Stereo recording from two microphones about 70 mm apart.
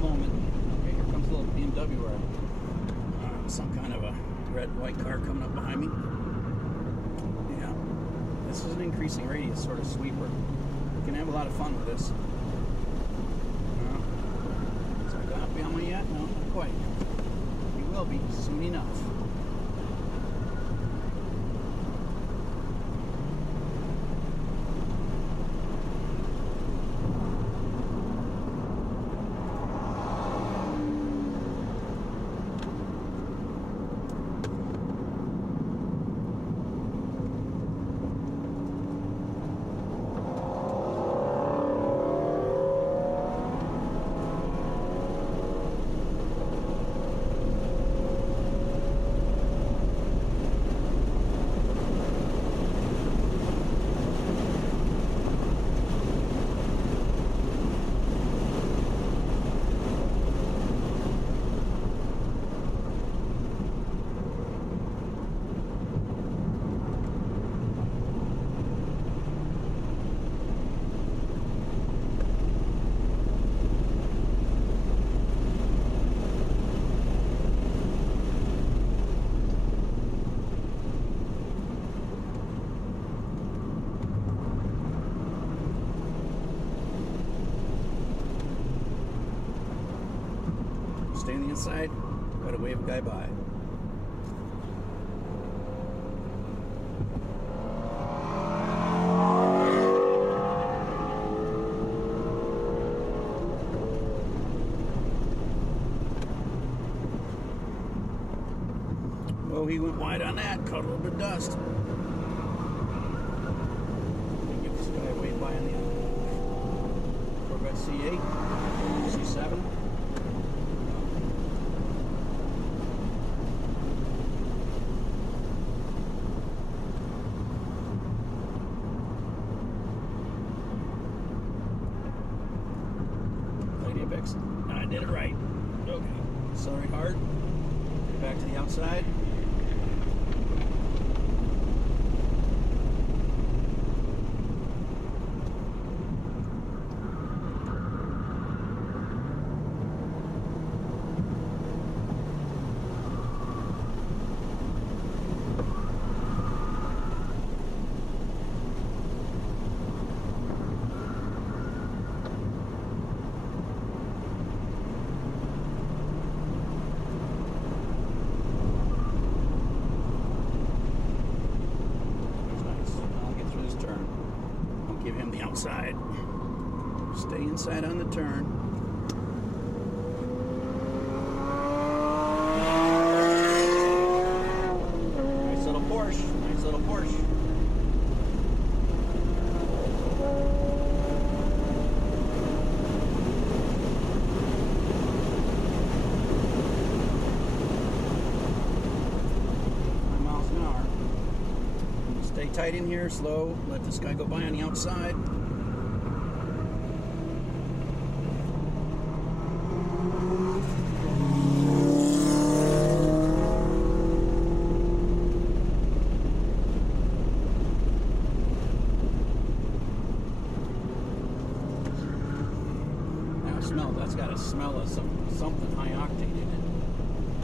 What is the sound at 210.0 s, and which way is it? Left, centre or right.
Vehicle, centre.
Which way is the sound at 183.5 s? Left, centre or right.
Centre.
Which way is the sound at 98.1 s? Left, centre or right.
Centre.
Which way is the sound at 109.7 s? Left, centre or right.
Centre.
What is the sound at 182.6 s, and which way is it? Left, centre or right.
Vehicle, centre.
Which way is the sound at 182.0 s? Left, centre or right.
Centre.